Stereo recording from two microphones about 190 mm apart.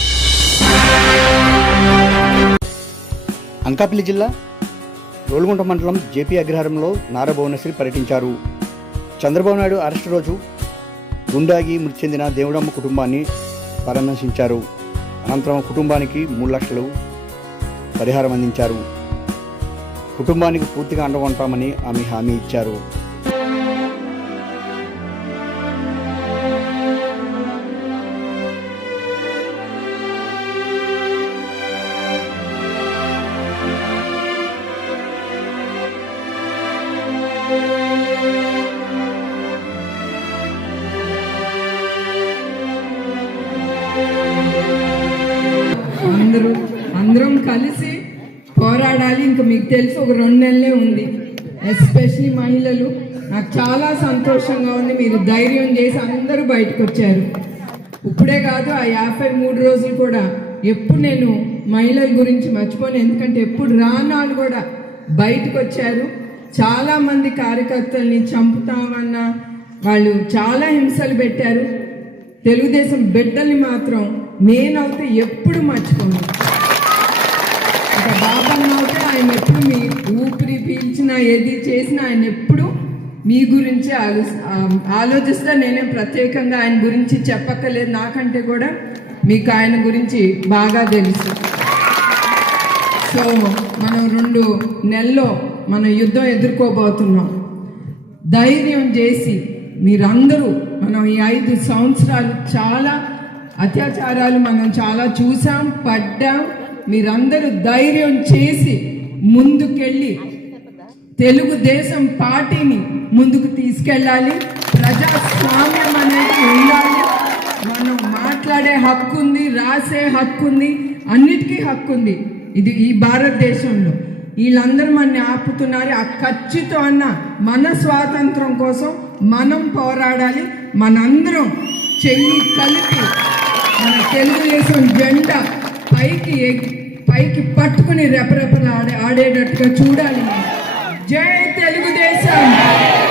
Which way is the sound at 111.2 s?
50° left (ahead or behind).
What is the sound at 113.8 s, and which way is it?
A man's voice, 45° left (ahead or behind).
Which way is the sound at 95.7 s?
50° left (ahead or behind).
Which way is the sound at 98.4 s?
50° left (ahead or behind).